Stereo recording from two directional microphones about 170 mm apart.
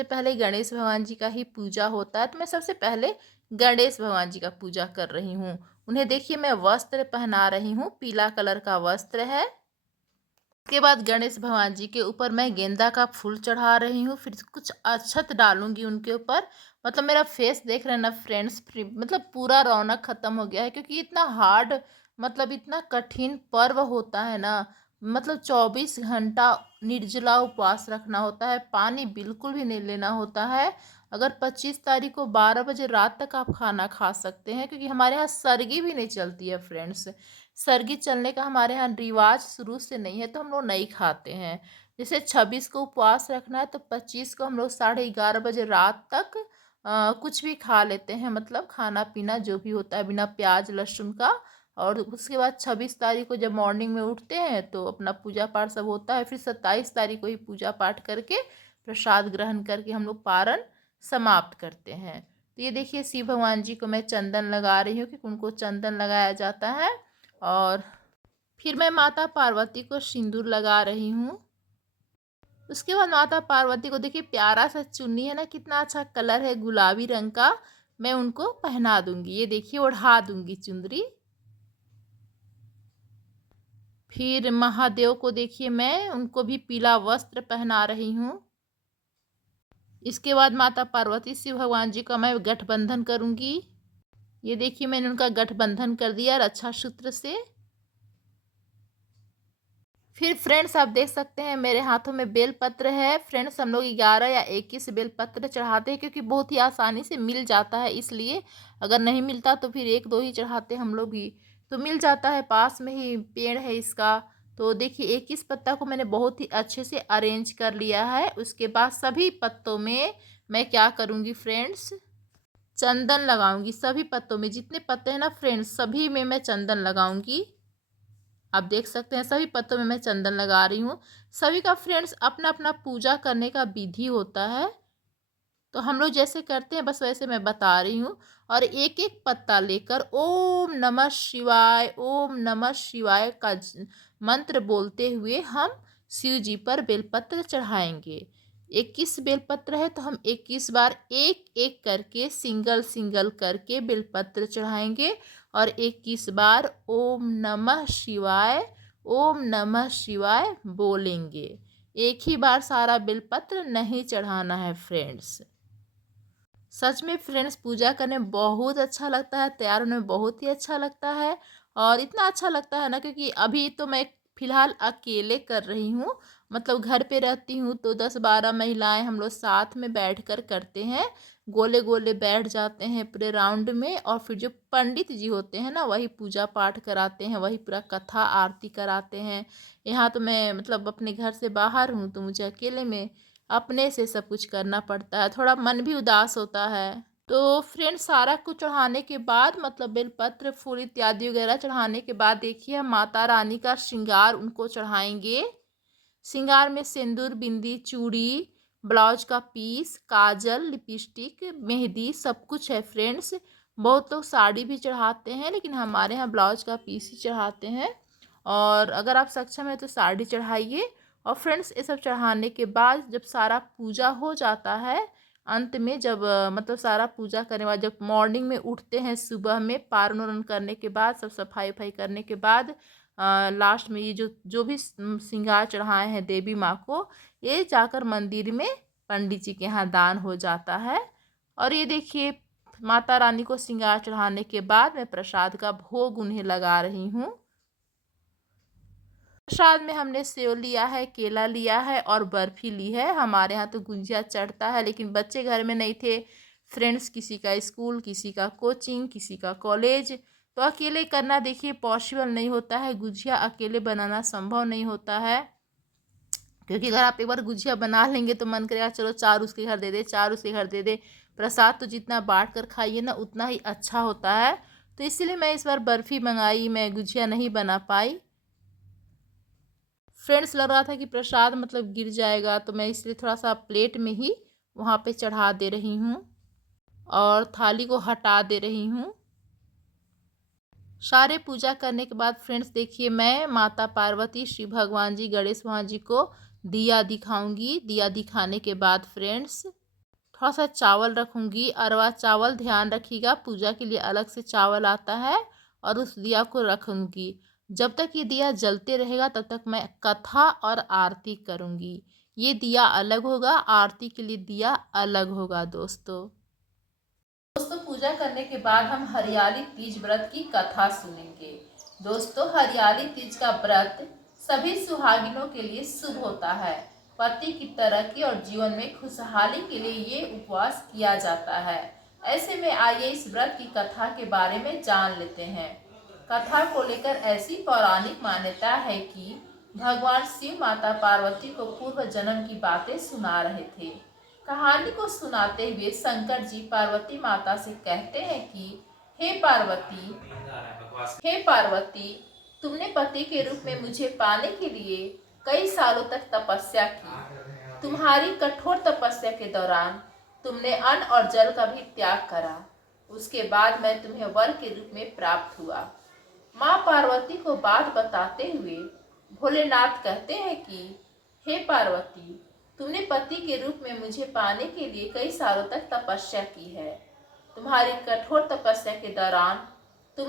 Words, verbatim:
पहले गणेश भगवान जी का ही पूजा होता है, तो मैं सबसे पहले गणेश भगवान जी का पूजा कर रही हूँ। उन्हें देखिए मैं वस्त्र पहना रही हूँ, पीला कलर का वस्त्र है। उसके बाद गणेश भगवान जी के ऊपर मैं गेंदा का फूल चढ़ा रही हूँ, फिर कुछ अक्षत डालूंगी उनके ऊपर। मतलब मेरा फेस देख रहे हैं ना फ्रेंड्स, मतलब पूरा रौनक खत्म हो गया है, क्योंकि इतना हार्ड मतलब इतना कठिन पर्व होता है ना, मतलब चौबीस घंटा निर्जला उपवास रखना होता है, पानी बिल्कुल भी नहीं लेना होता है। अगर पच्चीस तारीख को बारह बजे रात तक आप खाना खा सकते हैं, क्योंकि हमारे यहाँ सरगी भी नहीं चलती है फ्रेंड्स। सरगी चलने का हमारे यहाँ रिवाज शुरू से नहीं है, तो हम लोग नहीं खाते हैं। जैसे छब्बीस को उपवास रखना है तो पच्चीस को हम लोग साढ़े ग्यारह बजे रात तक आ, कुछ भी खा लेते हैं, मतलब खाना पीना जो भी होता है बिना प्याज लहसुन का। और उसके बाद छब्बीस तारीख को जब मॉर्निंग में उठते हैं तो अपना पूजा पाठ सब होता है। फिर सत्ताईस तारीख को ही पूजा पाठ करके प्रसाद ग्रहण करके हम लोग पारण समाप्त करते हैं। तो ये देखिए शिव भगवान जी को मैं चंदन लगा रही हूँ, क्योंकि उनको चंदन लगाया जाता है। और फिर मैं माता पार्वती को सिंदूर लगा रही हूँ। उसके बाद माता पार्वती को देखिए प्यारा सा चुन्नी है ना, कितना अच्छा कलर है गुलाबी रंग का, मैं उनको पहना दूंगी। ये देखिए ओढ़ा दूंगी चुंदरी। फिर महादेव को देखिए मैं उनको भी पीला वस्त्र पहना रही हूँ। इसके बाद माता पार्वती शिव भगवान जी का मैं गठबंधन करूँगी। ये देखिए मैंने उनका गठबंधन कर दिया रक्षा सूत्र से। फिर फ्रेंड्स आप देख सकते हैं मेरे हाथों में बेलपत्र है। फ्रेंड्स हम लोग ग्यारह या इक्कीस बेलपत्र चढ़ाते हैं, क्योंकि बहुत ही आसानी से मिल जाता है, इसलिए अगर नहीं मिलता तो फिर एक दो ही चढ़ाते हम लोग भी, तो मिल जाता है, पास में ही पेड़ है इसका। तो देखिए इक्कीस पत्ता को मैंने बहुत ही अच्छे से अरेंज कर लिया है। उसके बाद सभी पत्तों में मैं क्या करूँगी फ्रेंड्स, चंदन लगाऊंगी। सभी पत्तों में जितने पत्ते हैं ना फ्रेंड्स, सभी में मैं चंदन लगाऊंगी। आप देख सकते हैं सभी पत्तों में मैं चंदन लगा रही हूँ। सभी का फ्रेंड्स अपना अपना पूजा करने का विधि होता है, तो हम लोग जैसे करते हैं बस वैसे मैं बता रही हूँ। और एक एक पत्ता लेकर ओम नमः शिवाय ओम नमः शिवाय का मंत्र बोलते हुए हम शिव जी पर बेलपत्र चढ़ाएंगे। इक्कीस बेलपत्र है तो हम इक्कीस बार एक एक करके सिंगल सिंगल करके बेलपत्र चढ़ाएंगे। और इक्कीस बार ओम नमः शिवाय ओम नमः शिवाय बोलेंगे। एक ही बार सारा बेलपत्र नहीं चढ़ाना है फ्रेंड्स। सच में फ्रेंड्स पूजा करने में बहुत अच्छा लगता है, तैयार होने में बहुत ही अच्छा लगता है। और इतना अच्छा लगता है ना, क्योंकि अभी तो मैं फ़िलहाल अकेले कर रही हूँ, मतलब घर पे रहती हूँ तो दस बारह महिलाएं हम लोग साथ में बैठकर करते हैं। गोले गोले बैठ जाते हैं पूरे राउंड में, और फिर जो पंडित जी होते हैं ना वही पूजा पाठ कराते हैं, वही पूरा कथा आरती कराते हैं। यहाँ तो मैं मतलब अपने घर से बाहर हूँ, तो मुझे अकेले में अपने से सब कुछ करना पड़ता है, थोड़ा मन भी उदास होता है। तो फ्रेंड्स सारा कुछ चढ़ाने के बाद, मतलब बेलपत्र फूल इत्यादि वगैरह चढ़ाने के बाद देखिए हम माता रानी का श्रृंगार उनको चढ़ाएंगे। श्रृंगार में सिंदूर, बिंदी, चूड़ी, ब्लाउज का पीस, काजल, लिपस्टिक, मेहंदी सब कुछ है फ्रेंड्स। बहुत लोग साड़ी भी चढ़ाते हैं, लेकिन हमारे यहाँ ब्लाउज का पीस ही चढ़ाते हैं। और अगर आप सक्षम है तो साड़ी चढ़ाइए। और फ्रेंड्स ये सब चढ़ाने के बाद जब सारा पूजा हो जाता है, अंत में जब मतलब सारा पूजा करने के बाद जब मॉर्निंग में उठते हैं, सुबह में पारण वारण करने के बाद, सब सफाई वफाई करने के बाद लास्ट में ये जो जो भी श्रृंगार चढ़ाए हैं देवी माँ को, ये जाकर मंदिर में पंडित जी के यहाँ दान हो जाता है। और ये देखिए माता रानी को श्रृंगार चढ़ाने के बाद मैं प्रसाद का भोग उन्हें लगा रही हूँ। प्रसाद में हमने सेव लिया है, केला लिया है और बर्फ़ी ली है। हमारे यहाँ तो गुंजिया चढ़ता है, लेकिन बच्चे घर में नहीं थे फ्रेंड्स, किसी का स्कूल, किसी का कोचिंग, किसी का कॉलेज, तो अकेले करना देखिए पॉसिबल नहीं होता है। गुजिया अकेले बनाना संभव नहीं होता है, क्योंकि अगर आप एक बार गुजिया बना लेंगे तो मन करेगा चलो चार उसके घर दे दे, चार उसके घर दे दे। प्रसाद तो जितना बांट कर खाइए ना उतना ही अच्छा होता है। तो इसलिए मैं इस बार बर्फ़ी मंगाई, मैं गुजिया नहीं बना पाई। फ्रेंड्स लग रहा था कि प्रसाद मतलब गिर जाएगा, तो मैं इसलिए थोड़ा सा प्लेट में ही वहाँ पे चढ़ा दे रही हूँ और थाली को हटा दे रही हूँ। सारे पूजा करने के बाद फ्रेंड्स देखिए मैं माता पार्वती, शिव भगवान जी, गणेश भगवान जी को दिया दिखाऊंगी। दिया दिखाने के बाद फ्रेंड्स थोड़ा सा चावल रखूँगी, अरवा चावल, ध्यान रखिएगा पूजा के लिए अलग से चावल आता है, और उस दिया को रखूँगी। जब तक ये दिया जलते रहेगा तब तक मैं कथा और आरती करूँगी। ये दिया अलग होगा, आरती के लिए दिया अलग होगा दोस्तों। दोस्तों पूजा करने के बाद हम हरियाली तीज व्रत की कथा सुनेंगे। दोस्तों हरियाली तीज का व्रत सभी सुहागिनों के लिए शुभ होता है। पति की तरक्की और जीवन में खुशहाली के लिए ये उपवास किया जाता है। ऐसे में आइए इस व्रत की कथा के बारे में जान लेते हैं। कथा को लेकर ऐसी पौराणिक मान्यता है कि भगवान शिव माता पार्वती को पूर्व जन्म की बातें सुना रहे थे। कहानी को सुनाते हुए शंकर जी पार्वती माता से कहते हैं कि हे पार्वती, हे पार्वती, तुमने पति के रूप में मुझे पाने के लिए कई सालों तक तपस्या की। तुम्हारी कठोर तपस्या के दौरान तुमने अन्न और जल का भी त्याग करा। उसके बाद मैं तुम्हें वर के रूप में प्राप्त हुआ। माँ पार्वती को बात बताते हुए भोलेनाथ कहते हैं कि हे पार्वती, तुमने पति के रूप में मुझे पाने के लिए कई सालों तक तपस्या की है। तुम्हारी कठोर तपस्या के दौरान तुम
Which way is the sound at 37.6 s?
30° right (ahead or behind).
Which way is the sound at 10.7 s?
25° right (ahead or behind).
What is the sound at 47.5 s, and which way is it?
A woman's voice, 25° right (ahead or behind).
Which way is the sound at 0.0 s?
20° right (ahead or behind).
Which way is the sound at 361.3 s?
15° left (ahead or behind).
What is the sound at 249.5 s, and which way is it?
A woman's voice, 25° right (ahead or behind).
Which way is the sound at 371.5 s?
15° left (ahead or behind).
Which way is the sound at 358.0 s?
15° left (ahead or behind).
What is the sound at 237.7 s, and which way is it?
A woman's voice, 15° right (ahead or behind).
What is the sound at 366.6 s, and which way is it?
A woman's voice, 15° left (ahead or behind).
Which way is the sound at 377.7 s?
15° left (ahead or behind).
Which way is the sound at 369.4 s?
15° left (ahead or behind).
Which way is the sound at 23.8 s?
20° right (ahead or behind).